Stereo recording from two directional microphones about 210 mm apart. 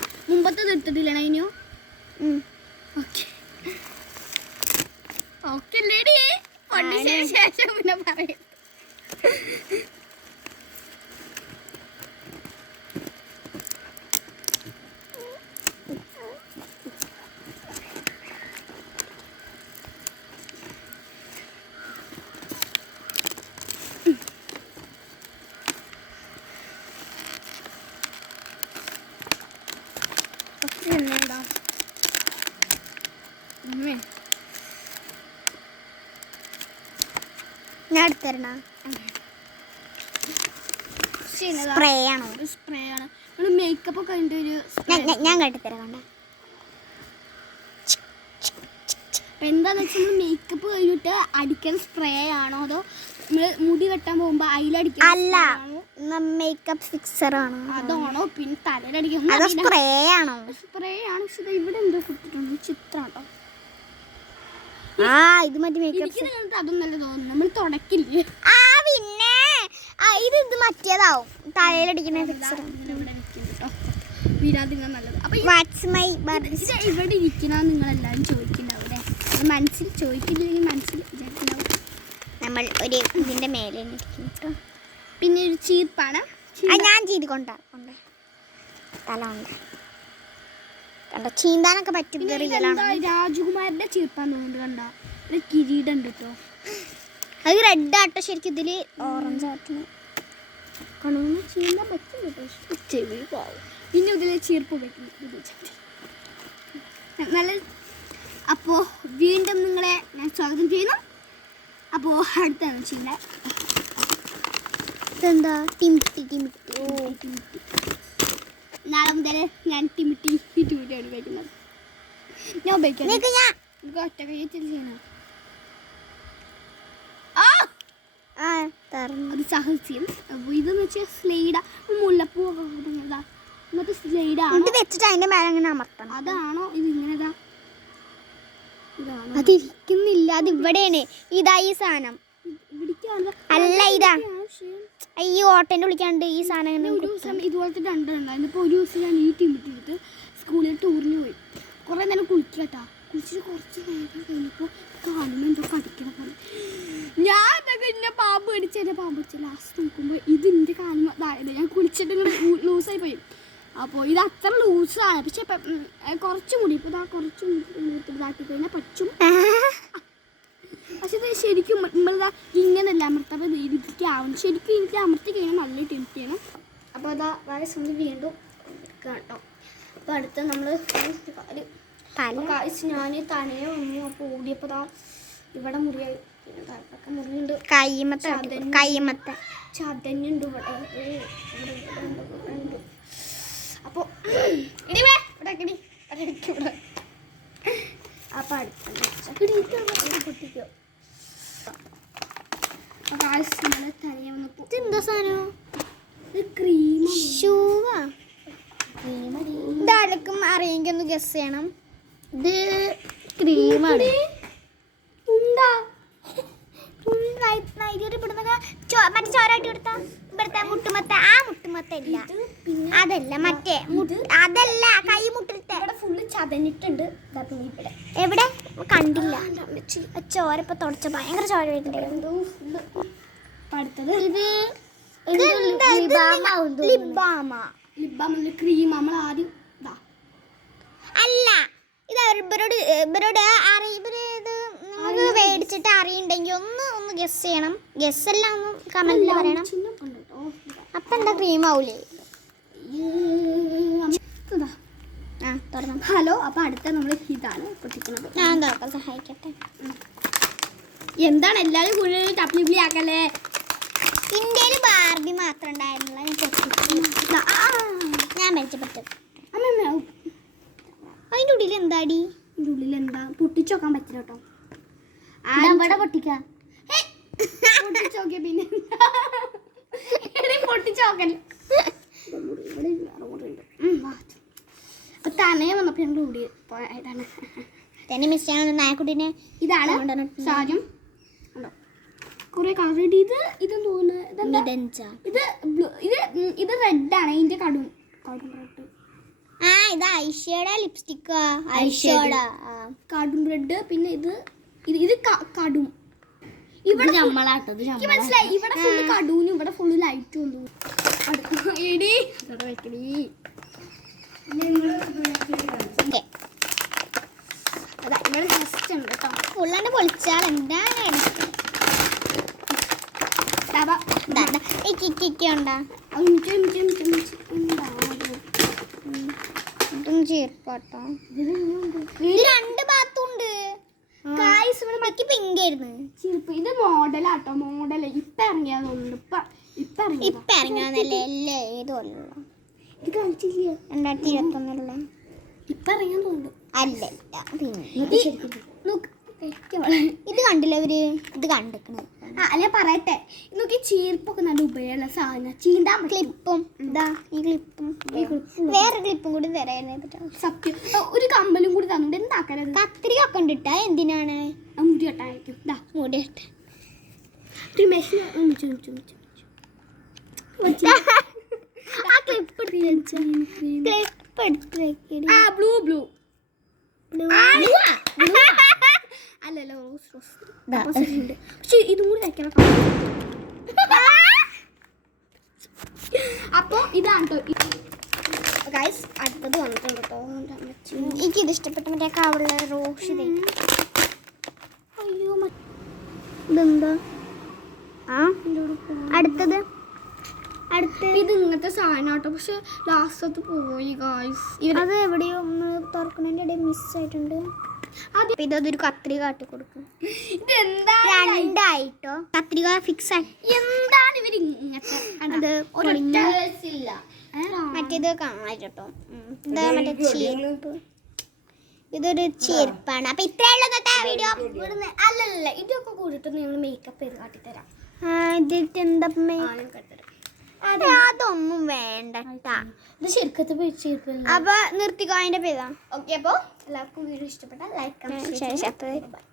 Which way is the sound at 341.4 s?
40° right (ahead or behind).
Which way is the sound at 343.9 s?
10° right (ahead or behind).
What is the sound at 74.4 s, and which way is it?
Speech, 45° right (ahead or behind).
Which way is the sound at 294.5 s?
25° right (ahead or behind).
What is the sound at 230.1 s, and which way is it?
A woman's voice, 5° right (ahead or behind).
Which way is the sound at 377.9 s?
30° right (ahead or behind).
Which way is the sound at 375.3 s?
55° right (ahead or behind).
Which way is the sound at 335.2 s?
25° right (ahead or behind).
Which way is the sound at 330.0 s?
20° right (ahead or behind).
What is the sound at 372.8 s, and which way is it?
Child singing, 30° right (ahead or behind).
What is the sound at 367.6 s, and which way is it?
A child's voice, 60° right (ahead or behind).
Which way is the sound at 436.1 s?
20° right (ahead or behind).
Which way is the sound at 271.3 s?
25° right (ahead or behind).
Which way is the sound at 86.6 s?
10° right (ahead or behind).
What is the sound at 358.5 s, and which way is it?
A child's voice, 10° right (ahead or behind).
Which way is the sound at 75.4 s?
Centre (ahead or behind).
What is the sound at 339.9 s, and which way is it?
A child's voice, 25° right (ahead or behind).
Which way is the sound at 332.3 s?
25° right (ahead or behind).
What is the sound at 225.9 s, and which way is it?
A woman's voice, 25° right (ahead or behind).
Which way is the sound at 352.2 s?
45° right (ahead or behind).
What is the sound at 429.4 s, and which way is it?
Speech, 35° right (ahead or behind).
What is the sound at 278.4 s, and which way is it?
Giggle, 35° right (ahead or behind).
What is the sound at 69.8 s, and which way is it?
A child's voice, 20° right (ahead or behind).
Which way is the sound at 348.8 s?
45° right (ahead or behind).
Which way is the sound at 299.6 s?
25° right (ahead or behind).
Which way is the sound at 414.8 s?
10° right (ahead or behind).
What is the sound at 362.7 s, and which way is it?
A child's voice, 20° right (ahead or behind).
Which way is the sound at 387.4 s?
15° right (ahead or behind).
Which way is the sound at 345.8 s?
50° right (ahead or behind).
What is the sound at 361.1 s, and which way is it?
A child's voice, 50° right (ahead or behind).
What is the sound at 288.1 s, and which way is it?
A child's voice, 20° right (ahead or behind).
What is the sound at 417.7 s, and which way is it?
A woman's voice, 5° right (ahead or behind).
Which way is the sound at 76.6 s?
45° right (ahead or behind).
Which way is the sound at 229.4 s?
45° right (ahead or behind).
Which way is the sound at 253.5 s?
30° right (ahead or behind).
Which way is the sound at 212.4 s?
20° right (ahead or behind).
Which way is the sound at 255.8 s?
40° right (ahead or behind).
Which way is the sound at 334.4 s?
45° right (ahead or behind).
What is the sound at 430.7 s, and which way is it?
A child's voice, 10° right (ahead or behind).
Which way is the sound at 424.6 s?
15° right (ahead or behind).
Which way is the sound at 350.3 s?
15° right (ahead or behind).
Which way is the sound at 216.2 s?
50° right (ahead or behind).